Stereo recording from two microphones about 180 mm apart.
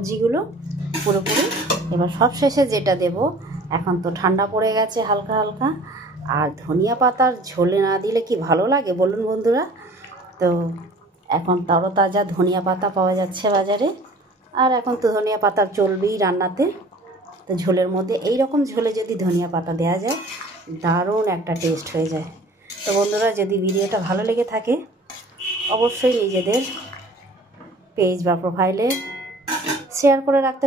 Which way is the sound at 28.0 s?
15° right (ahead or behind).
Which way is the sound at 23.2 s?
10° right (ahead or behind).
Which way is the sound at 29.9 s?
15° right (ahead or behind).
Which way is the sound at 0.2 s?
10° right (ahead or behind).